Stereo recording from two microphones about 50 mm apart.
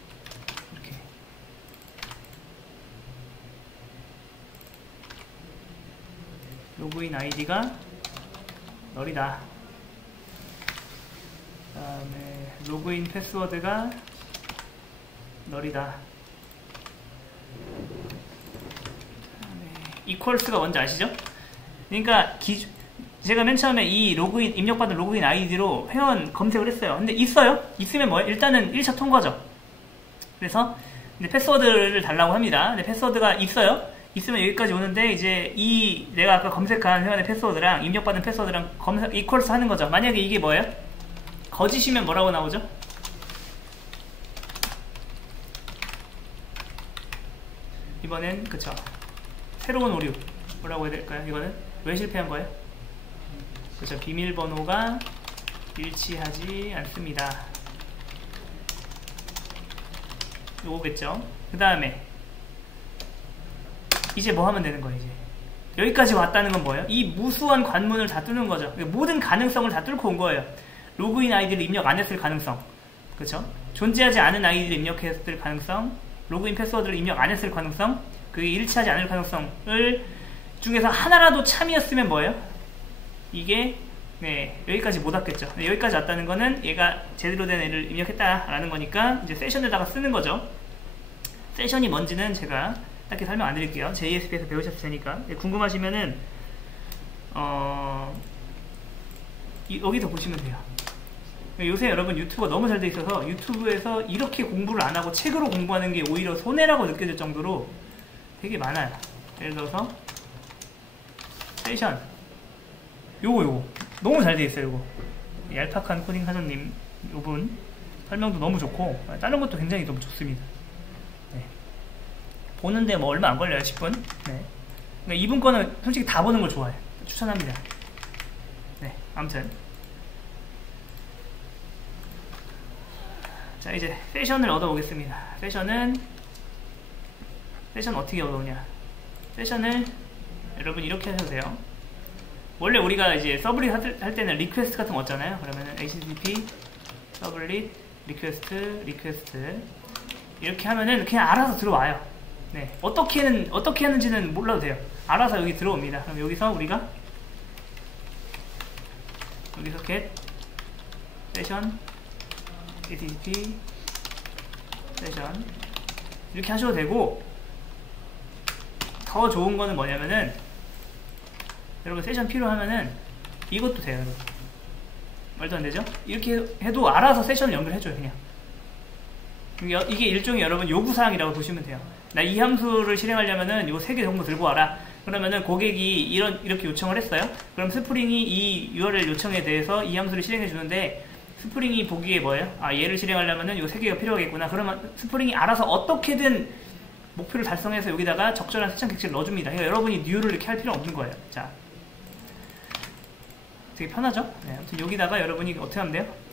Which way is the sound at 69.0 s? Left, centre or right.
Left.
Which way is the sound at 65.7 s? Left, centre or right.
Left.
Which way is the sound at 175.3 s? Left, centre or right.
Left.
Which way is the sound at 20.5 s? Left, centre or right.
Left.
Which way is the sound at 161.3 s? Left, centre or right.
Centre.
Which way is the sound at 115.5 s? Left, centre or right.
Left.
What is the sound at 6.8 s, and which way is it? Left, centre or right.
Speech, left.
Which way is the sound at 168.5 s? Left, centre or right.
Centre.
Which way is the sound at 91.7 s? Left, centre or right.
Left.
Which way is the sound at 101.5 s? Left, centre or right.
Left.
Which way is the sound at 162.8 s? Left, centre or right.
Left.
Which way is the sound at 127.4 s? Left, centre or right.
Left.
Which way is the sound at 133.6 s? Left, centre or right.
Left.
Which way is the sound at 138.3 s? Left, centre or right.
Centre.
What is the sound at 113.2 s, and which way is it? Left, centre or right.
Speech, left.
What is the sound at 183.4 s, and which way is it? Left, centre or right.
Speech, left.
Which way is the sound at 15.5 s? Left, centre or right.
Centre.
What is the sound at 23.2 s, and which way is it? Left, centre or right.
Speech, left.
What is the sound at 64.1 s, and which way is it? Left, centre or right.
Speech, left.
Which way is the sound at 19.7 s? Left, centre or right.
Centre.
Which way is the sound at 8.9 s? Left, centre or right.
Left.